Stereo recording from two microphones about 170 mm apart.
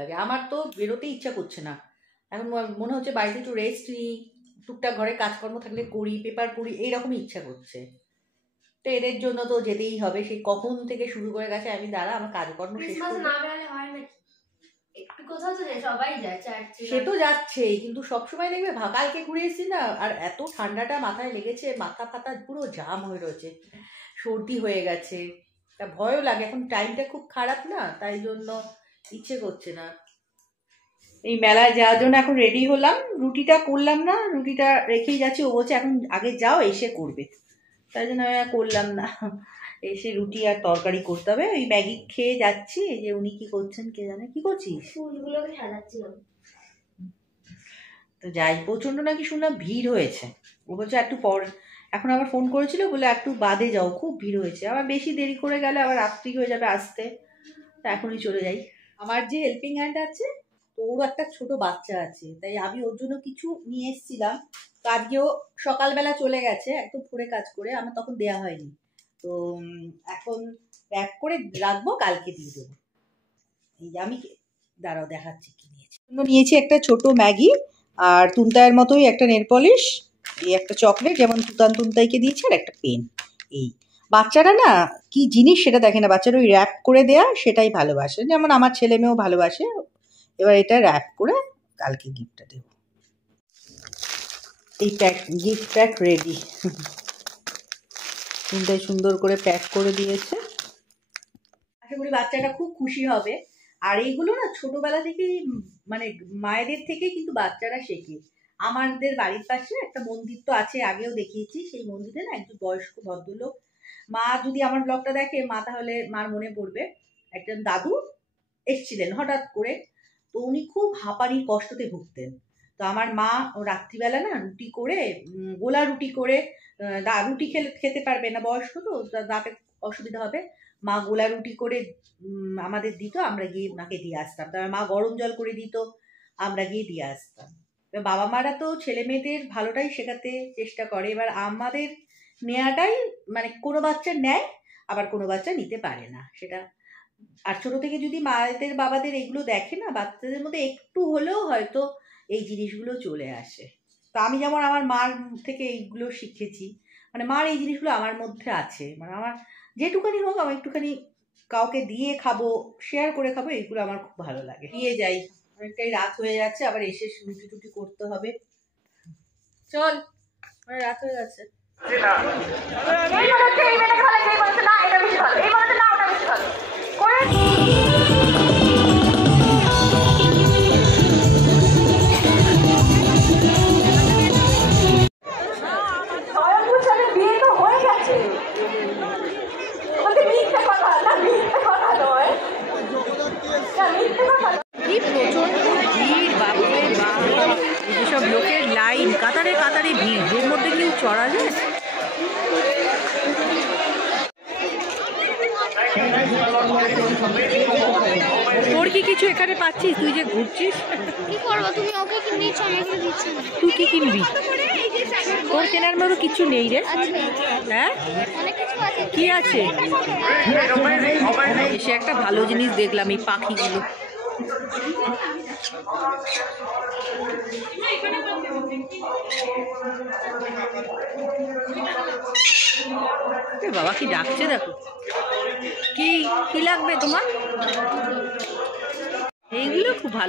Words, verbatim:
লাগে। আমার তো বেরোতে ইচ্ছা করছে না, এখন মনে হচ্ছে বাড়িতে একটু রেস্ট নিই, টুকটাক ঘরে কাজকর্ম থাকলে করি, পেপার পড়ি, এইরকমই ইচ্ছা করছে। তো এদের জন্য তো যেতেই হবে, সেই কখন থেকে শুরু করে গেছে আমি দাঁড়া আমার কাজকর্ম শেষ করব। সে তো যাচ্ছেই, কিন্তু সবসময় দেখবে কালকে ঘুরে এসেছি না, আর এত ঠান্ডাটা মাথায় লেগেছে, মাথা ফাতা পুরো জাম হয়ে রয়েছে, সর্দি হয়ে গেছে, তা ভয়ও লাগে। এখন টাইমটা খুব খারাপ না, তাই জন্য ইচ্ছে করছে না। এই মেলায় যাওয়ার জন্য এখন রেডি হলাম, রুটিটা করলাম না, রুটিটা রেখেই যাচ্ছি। ও বলছে এখন আগে যাও এসে করবে, তাই জন্য আমি করলাম না, এসে রুটি আর তরকারি করতে হবে। ওই ম্যাগি খেয়ে যাচ্ছি। এই যে উনি কি করছেন কে জানে। কি করছিস? ফুলগুলোকে সাজাচ্ছিলাম। তো যাই, প্রচন্ড নাকি শুনলাম ভিড় হয়েছে। ও বলছে একটু পর, এখন আবার ফোন করেছিল বলে একটু বাদে যাও, খুব ভিড় হয়েছে। আবার বেশি দেরি করে গেলে আবার রাত্রি হয়ে যাবে আসতে, তা এখনই চলে যাই। আমার যে হেল্পিং হ্যান্ড আছে, তো ওরও একটা ছোট বাচ্চা আছে, তাই আমি ওর জন্য কিছু নিয়ে এসেছিলাম। তো আজকেও সকালবেলা চলে গেছে একদম ভোরে কাজ করে, আমার তখন দেওয়া হয়নি। তো এখন প্যাক করে রাখবো, কালকে দিয়ে দেবো। এই যে আমি দাঁড়াও দেখাচ্ছি কি নিয়েছি। নিয়েছি একটা ছোট ম্যাগি, আর তুনতাইয়ের মতোই একটা নেল পলিশ, এই একটা চকলেট যেমন তুতান তুনতাইকে দিয়েছি, আর একটা পেন। এই বাচ্চারা না কি জিনিস সেটা দেখে না, বাচ্চারা ওই র্যাপ করে দেয়া সেটাই ভালোবাসে, যেমন আমার ছেলে মেয়েও ভালোবাসে। এবার এটা র্যাপ করে কালকে গিফটটা দেবো। এই প্যাক গিফট প্যাক রেডি, তিনটাই সুন্দর করে প্যাক করে দিয়েছে। আশা করি বাচ্চাটা খুব খুশি হবে। আর এইগুলো না ছোটবেলা থেকেই মানে মায়েদের থেকে কিন্তু বাচ্চারা শেখে। আমাদের বাড়ির পাশে একটা মন্দির তো আছে, আগেও দেখিয়েছি, সেই মন্দিরে না একজন বয়স্ক ভদ্রলোক, মা যদি আমার ব্লগটা দেখে মা তাহলে মার মনে পড়বে, একজন দাদু এসছিলেন হঠাৎ করে। তো উনি খুব হাঁপানির কষ্টতে ভুগতেন। তো আমার মা রাত্রিবেলা না রুটি করে, গোলা রুটি করে, রুটি খেলে খেতে পারবে না, বয়স্ক তো দাঁতে অসুবিধা হবে, মা গোলা রুটি করে আমাদের দিত, আমরা গিয়ে মাকে দিয়ে আসতাম। তারপর মা গরম জল করে দিত, আমরা গিয়ে দিয়ে আসতাম। বাবা মারা তো ছেলে মেয়েদের ভালোটাই শেখাতে চেষ্টা করে। এবার আমাদের নেওয়াটাই মানে কোনো বাচ্চা নেয়, আবার কোনো বাচ্চা নিতে পারে না, সেটা। আর ছোটো থেকে যদি মায়েদের বাবাদের এগুলো দেখে না, বাচ্চাদের মধ্যে একটু হলেও হয়তো এই জিনিসগুলো চলে আসে। তো আমি যেমন আমার মার থেকে এইগুলো শিখেছি, মানে মার এই জিনিসগুলো আমার মধ্যে আছে, মানে আমার যেটুখানি হোক আমি একটুখানি কাউকে দিয়ে খাবো, শেয়ার করে খাবো, এইগুলো আমার খুব ভালো লাগে। নিয়ে যাই, অনেকটাই রাত হয়ে যাচ্ছে, আবার এসে রুটি টুটি করতে হবে। চল, রাত হয়ে যাচ্ছে। যেসব লোকের লাইন, কাতারে কাতারে ভিড়, এর মধ্যে কেউ চড়া যায়? তোর কি কিছু এখানে পাচ্ছিস? তুই যে ঘুরছিস কি করবো? তুমি ওকে কিনছো, আমাকে দিচ্ছ না। তুই কি কিনবি? তোর কেনার মতো কিছু নেই রে। হ্যাঁ, কি আছে? এসে একটা ভালো জিনিস দেখলাম, এই পাখিগুলো। বাবা কি ডাকছে দেখো। কি কি লাগবে তোমার? এইগুলো খুব ভালো।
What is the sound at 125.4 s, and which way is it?
Speech, 5° left (ahead or behind).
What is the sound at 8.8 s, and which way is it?
A woman's voice, 10° right (ahead or behind).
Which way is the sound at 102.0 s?
Centre (ahead or behind).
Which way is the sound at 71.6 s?
10° right (ahead or behind).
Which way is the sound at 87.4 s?
Centre (ahead or behind).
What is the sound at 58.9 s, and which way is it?
A woman's voice, 5° right (ahead or behind).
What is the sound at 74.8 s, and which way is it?
A woman's voice, 10° right (ahead or behind).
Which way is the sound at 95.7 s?
5° left (ahead or behind).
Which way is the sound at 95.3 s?
20° left (ahead or behind).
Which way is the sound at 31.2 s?
10° left (ahead or behind).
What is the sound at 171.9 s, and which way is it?
Speech, 10° right (ahead or behind).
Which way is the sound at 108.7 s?
5° left (ahead or behind).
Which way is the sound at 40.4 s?
5° left (ahead or behind).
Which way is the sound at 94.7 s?
10° left (ahead or behind).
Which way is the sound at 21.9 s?
15° right (ahead or behind).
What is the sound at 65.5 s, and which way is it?
Speech, 10° right (ahead or behind).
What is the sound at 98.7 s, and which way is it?
Speech, 5° left (ahead or behind).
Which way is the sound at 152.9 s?
5° left (ahead or behind).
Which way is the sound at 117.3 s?
5° left (ahead or behind).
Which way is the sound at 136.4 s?
5° left (ahead or behind).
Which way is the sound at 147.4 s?
5° left (ahead or behind).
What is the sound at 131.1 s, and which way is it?
Speech, 5° left (ahead or behind).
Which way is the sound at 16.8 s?
10° right (ahead or behind).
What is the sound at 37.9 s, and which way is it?
A woman's voice, 5° left (ahead or behind).